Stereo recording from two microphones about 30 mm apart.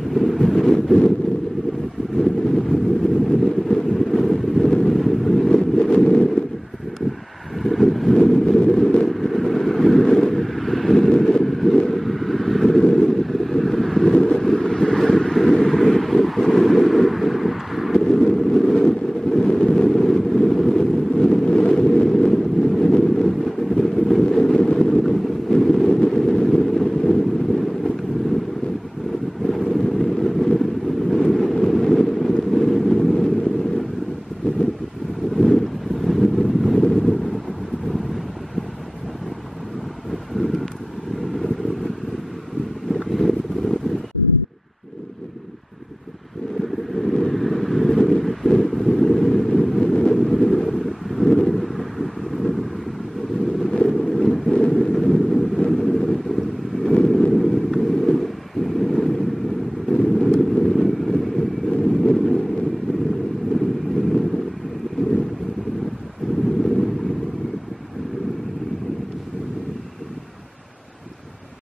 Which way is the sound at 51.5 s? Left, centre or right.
Centre.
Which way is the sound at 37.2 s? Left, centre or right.
Centre.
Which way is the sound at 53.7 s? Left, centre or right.
Centre.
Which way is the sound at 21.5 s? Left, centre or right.
Left.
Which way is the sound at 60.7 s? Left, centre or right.
Centre.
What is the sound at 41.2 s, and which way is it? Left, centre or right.
Vehicle, centre.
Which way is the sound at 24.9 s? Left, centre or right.
Centre.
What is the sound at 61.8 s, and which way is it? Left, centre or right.
Wind noise, centre.